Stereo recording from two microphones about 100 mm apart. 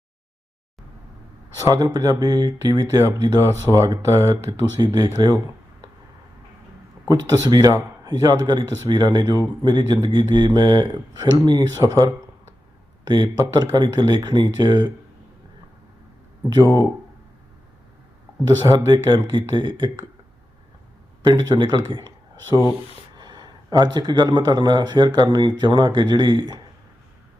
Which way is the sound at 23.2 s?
45° right (ahead or behind).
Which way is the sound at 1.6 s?
35° right (ahead or behind).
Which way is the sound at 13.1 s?
45° right (ahead or behind).